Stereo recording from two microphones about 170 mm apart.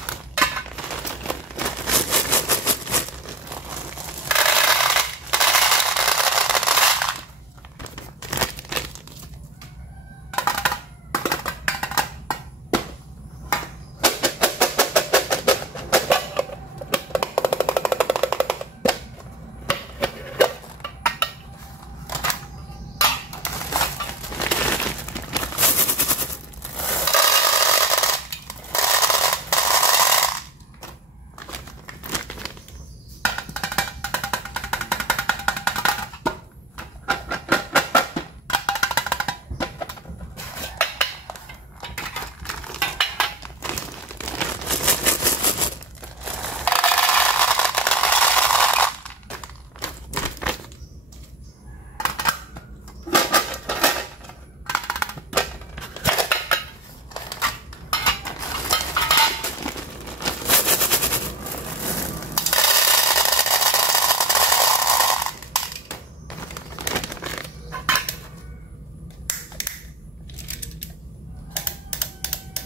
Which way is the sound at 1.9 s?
5° left (ahead or behind).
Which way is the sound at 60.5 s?
5° left (ahead or behind).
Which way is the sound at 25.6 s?
10° left (ahead or behind).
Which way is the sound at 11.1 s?
20° left (ahead or behind).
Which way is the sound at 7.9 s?
25° left (ahead or behind).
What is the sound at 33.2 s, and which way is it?
Music, 5° left (ahead or behind).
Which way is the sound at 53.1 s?
10° left (ahead or behind).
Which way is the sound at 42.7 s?
Centre (ahead or behind).